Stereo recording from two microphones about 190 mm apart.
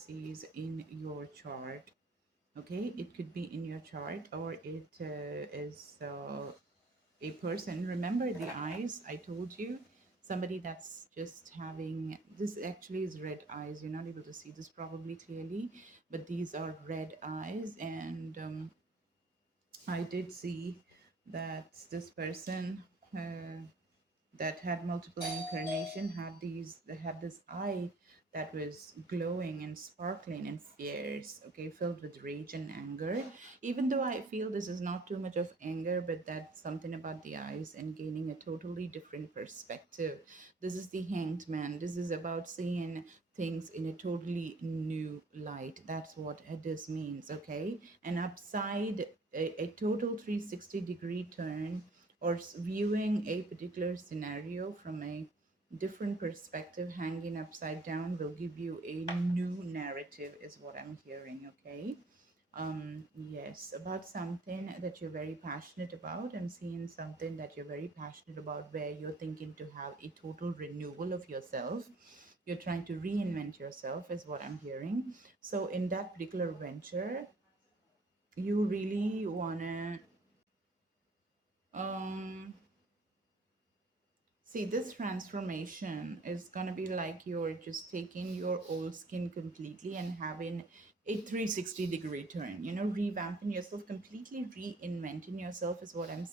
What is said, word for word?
sees in your chart. Okay, it could be in your chart, or it uh, is uh, a person. Remember the eyes, I told you, somebody that's just having, this actually is red eyes. You're not able to see this probably clearly, but these are red eyes. And um, I did see that this person uh, that had multiple incarnation had these, they had this eye that was glowing and sparkling and fierce, okay, filled with rage and anger. Even though I feel this is not too much of anger, but that's something about the eyes and gaining a totally different perspective. This is the Hanged Man. This is about seeing things in a totally new light. That's what this means, okay? An upside, a, a total three hundred sixty degree turn, or viewing a particular scenario from a different perspective, hanging upside down, will give you a new narrative, is what I'm hearing, okay? Um, yes, about something that you're very passionate about. I'm seeing something that you're very passionate about, where you're thinking to have a total renewal of yourself. You're trying to reinvent yourself, is what I'm hearing. So in that particular venture, you really wanna um see, this transformation is going to be like you're just taking your old skin completely and having a three hundred sixty degree turn, you know, revamping yourself, completely reinventing yourself is what I'm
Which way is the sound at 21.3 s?
55° right (ahead or behind).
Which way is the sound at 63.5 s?
50° right (ahead or behind).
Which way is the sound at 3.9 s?
55° right (ahead or behind).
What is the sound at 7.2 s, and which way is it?
A woman's voice, 55° right (ahead or behind).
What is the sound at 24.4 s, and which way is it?
Speech, 50° right (ahead or behind).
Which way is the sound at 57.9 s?
45° right (ahead or behind).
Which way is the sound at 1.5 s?
55° right (ahead or behind).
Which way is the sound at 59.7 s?
50° right (ahead or behind).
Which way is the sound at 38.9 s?
40° right (ahead or behind).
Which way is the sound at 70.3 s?
45° right (ahead or behind).